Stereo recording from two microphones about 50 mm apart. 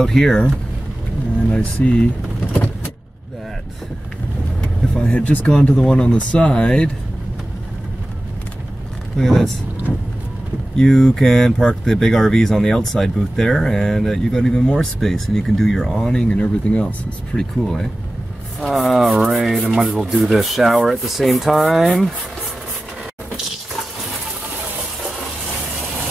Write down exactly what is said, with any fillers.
Out here, and I see that if I had just gone to the one on the side, look at this. You can park the big R Vs on the outside booth there, and uh, you got even more space, and you can do your awning and everything else. It's pretty cool, eh? Alright, I might as well do the shower at the same time.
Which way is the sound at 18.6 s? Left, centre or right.
Centre.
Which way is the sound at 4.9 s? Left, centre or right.
Left.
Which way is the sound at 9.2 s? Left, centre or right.
Centre.